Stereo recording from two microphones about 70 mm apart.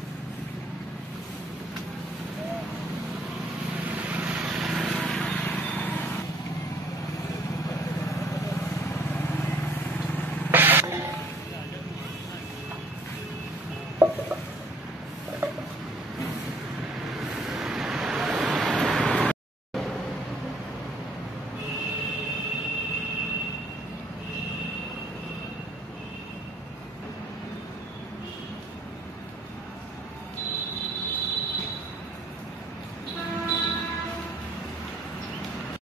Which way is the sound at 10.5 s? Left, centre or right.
Right.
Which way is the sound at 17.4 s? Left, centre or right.
Centre.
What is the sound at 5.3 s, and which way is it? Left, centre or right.
Horse, left.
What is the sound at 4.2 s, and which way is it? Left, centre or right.
Vehicle, centre.